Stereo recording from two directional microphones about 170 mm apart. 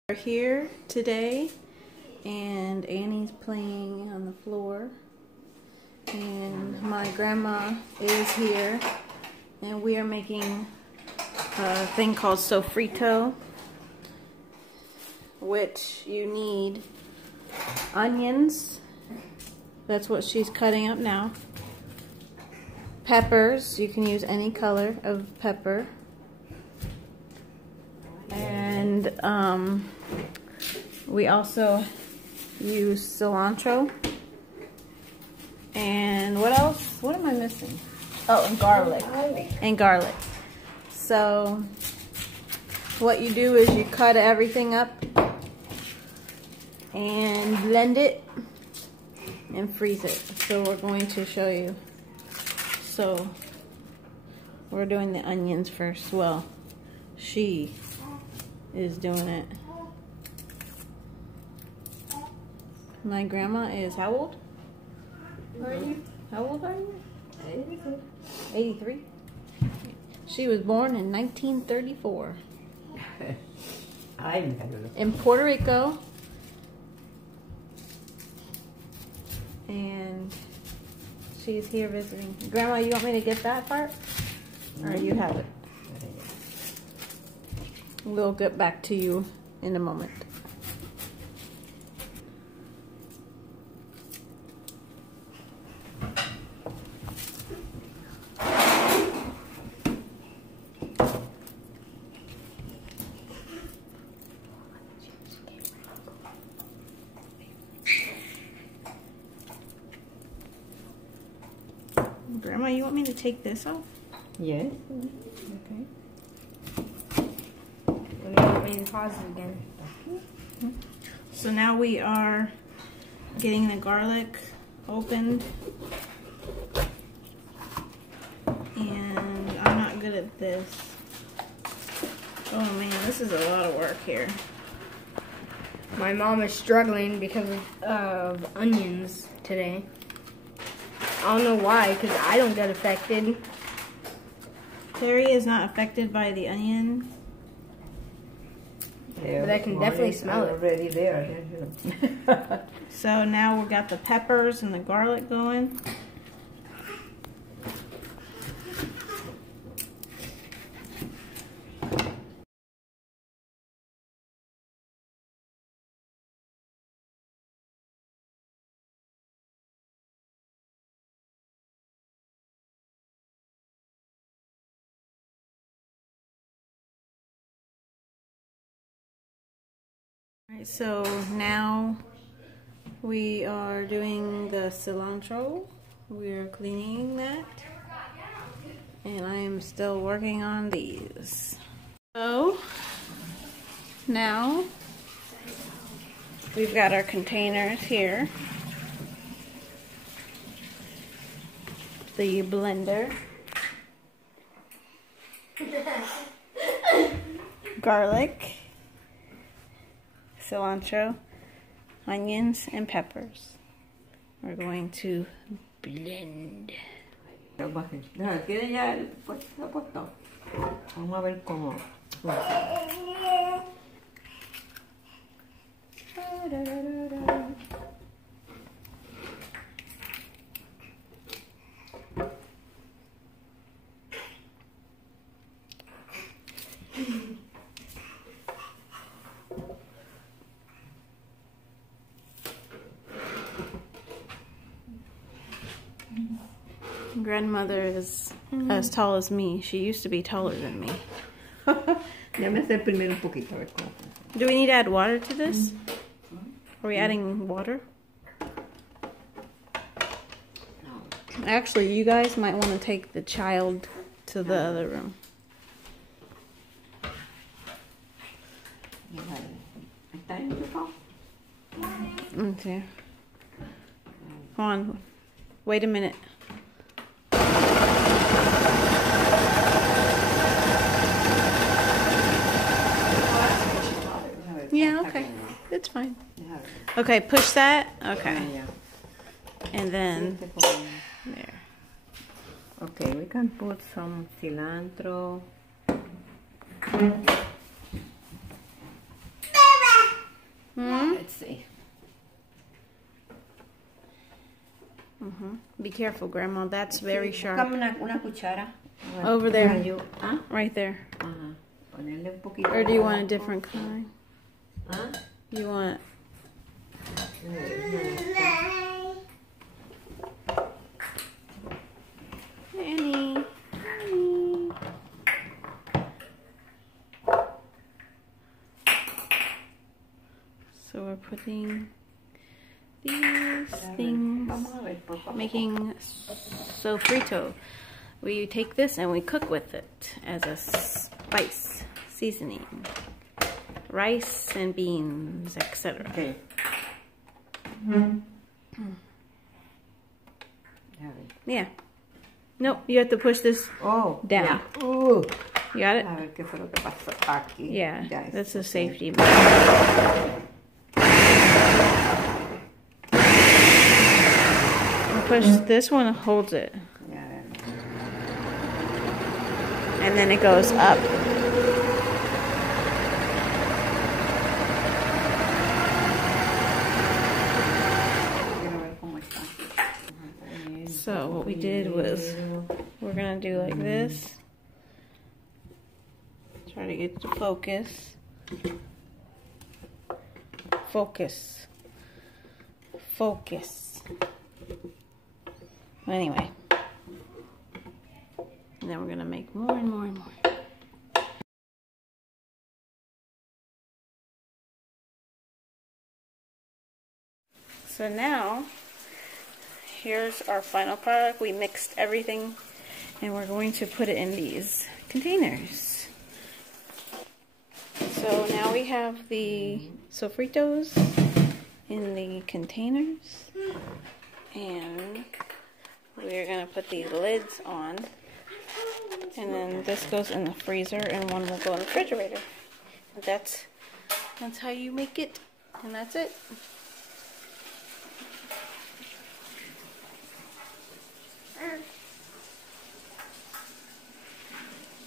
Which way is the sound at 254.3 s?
10° left (ahead or behind).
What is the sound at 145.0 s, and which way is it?
Speech, 35° left (ahead or behind).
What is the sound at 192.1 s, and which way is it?
Speech, centre (ahead or behind).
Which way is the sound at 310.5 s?
10° left (ahead or behind).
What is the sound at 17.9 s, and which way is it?
Speech, 15° right (ahead or behind).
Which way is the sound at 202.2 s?
Centre (ahead or behind).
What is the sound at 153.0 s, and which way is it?
Speech, 45° left (ahead or behind).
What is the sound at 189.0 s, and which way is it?
Speech, 30° right (ahead or behind).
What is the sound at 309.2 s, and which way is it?
Speech, 25° left (ahead or behind).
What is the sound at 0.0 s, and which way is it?
Speech, centre (ahead or behind).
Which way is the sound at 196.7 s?
5° right (ahead or behind).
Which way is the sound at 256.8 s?
10° left (ahead or behind).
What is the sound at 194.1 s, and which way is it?
Speech, 5° left (ahead or behind).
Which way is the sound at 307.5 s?
Centre (ahead or behind).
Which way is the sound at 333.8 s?
5° right (ahead or behind).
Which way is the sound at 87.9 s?
25° right (ahead or behind).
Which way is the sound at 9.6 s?
20° right (ahead or behind).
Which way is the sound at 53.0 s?
40° right (ahead or behind).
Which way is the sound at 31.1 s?
45° left (ahead or behind).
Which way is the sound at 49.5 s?
20° right (ahead or behind).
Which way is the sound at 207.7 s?
10° left (ahead or behind).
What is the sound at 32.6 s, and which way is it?
Speech, 20° right (ahead or behind).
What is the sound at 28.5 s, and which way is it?
Speech, 15° right (ahead or behind).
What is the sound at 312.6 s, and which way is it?
Speech, 20° left (ahead or behind).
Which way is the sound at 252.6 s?
55° right (ahead or behind).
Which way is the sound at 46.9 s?
15° right (ahead or behind).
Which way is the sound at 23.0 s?
25° right (ahead or behind).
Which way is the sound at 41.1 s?
20° right (ahead or behind).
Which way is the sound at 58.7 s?
35° right (ahead or behind).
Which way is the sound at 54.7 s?
30° right (ahead or behind).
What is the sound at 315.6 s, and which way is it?
Speech, 30° left (ahead or behind).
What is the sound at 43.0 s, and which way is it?
Speech, 20° right (ahead or behind).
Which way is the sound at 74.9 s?
25° right (ahead or behind).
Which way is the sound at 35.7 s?
5° left (ahead or behind).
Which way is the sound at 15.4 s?
20° right (ahead or behind).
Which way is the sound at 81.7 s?
15° right (ahead or behind).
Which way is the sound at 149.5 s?
10° left (ahead or behind).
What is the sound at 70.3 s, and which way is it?
Speech, 30° right (ahead or behind).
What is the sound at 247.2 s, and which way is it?
A woman's voice, 15° left (ahead or behind).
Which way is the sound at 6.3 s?
20° right (ahead or behind).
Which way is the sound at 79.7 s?
15° right (ahead or behind).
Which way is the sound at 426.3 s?
5° left (ahead or behind).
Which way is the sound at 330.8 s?
5° right (ahead or behind).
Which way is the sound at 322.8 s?
10° right (ahead or behind).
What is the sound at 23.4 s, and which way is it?
Speech, 20° right (ahead or behind).